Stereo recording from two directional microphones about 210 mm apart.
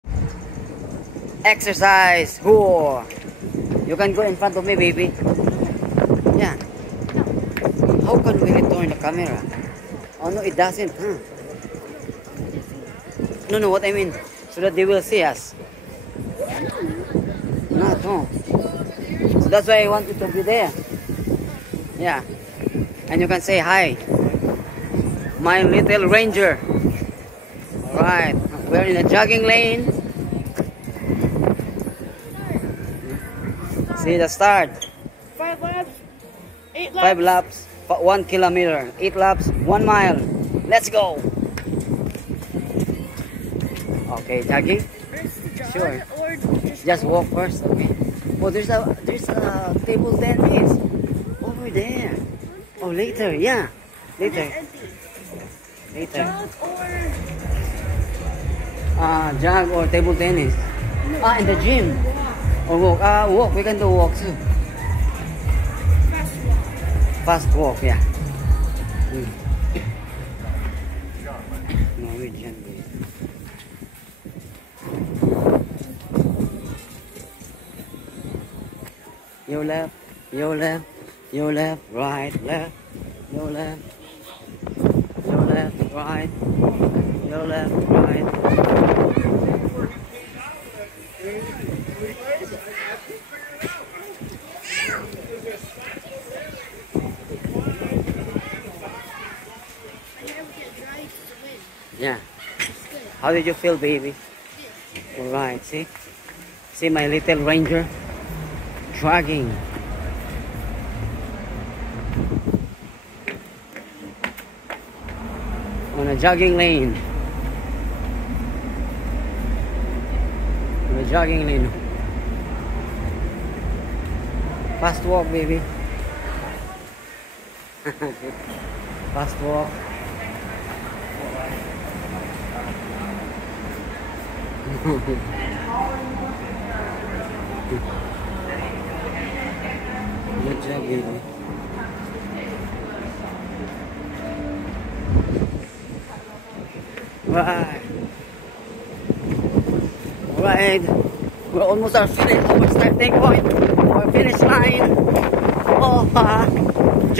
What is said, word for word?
Exercise. Whoa. You can go in front of me, baby. Yeah. How can we return the camera? Oh no, it doesn't, huh? No, no, what I mean, so that they will see us. No, no. So that's why I wanted to be there. Yeah. And you can say hi. My little ranger. Alright. We're in a jogging lane. See the start. Five laps. Eight laps. Five laps. One kilometer. Eight laps. One mile. Let's go. Okay, jogging. Sure. Just, just walk first. Okay. Oh, there's a there's a table tennis over there. Oh, later. Yeah, later. Later. Ah, jog or table tennis. Ah, in the gym. Or walk. Ah, walk. We can do walk too. Fast walk. Yeah. Mm. Norwegian. Your left, your left, your left, right, left, your left, your left, right, your left, right. Yeah. How did you feel, baby? All right, see? See my little ranger? Jogging. On a jogging lane. On a jogging lane. Fast walk, baby. Fast walk. Good job, baby. Right. Right. We're almost our finish. We're starting point. Our finish line. Oh, uh,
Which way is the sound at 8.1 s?
Centre (ahead or behind).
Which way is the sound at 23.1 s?
Centre (ahead or behind).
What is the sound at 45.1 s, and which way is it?
Music, 45° left (ahead or behind).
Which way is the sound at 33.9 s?
5° left (ahead or behind).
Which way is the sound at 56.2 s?
50° left (ahead or behind).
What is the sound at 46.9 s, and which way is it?
Speech, 20° left (ahead or behind).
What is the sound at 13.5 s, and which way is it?
Speech, centre (ahead or behind).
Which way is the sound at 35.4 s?
35° left (ahead or behind).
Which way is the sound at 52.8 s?
10° left (ahead or behind).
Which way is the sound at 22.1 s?
Centre (ahead or behind).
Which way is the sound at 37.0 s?
5° left (ahead or behind).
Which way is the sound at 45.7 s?
60° left (ahead or behind).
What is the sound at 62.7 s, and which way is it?
Speech, 15° left (ahead or behind).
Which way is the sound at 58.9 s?
20° left (ahead or behind).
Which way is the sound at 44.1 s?
15° left (ahead or behind).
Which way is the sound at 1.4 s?
5° right (ahead or behind).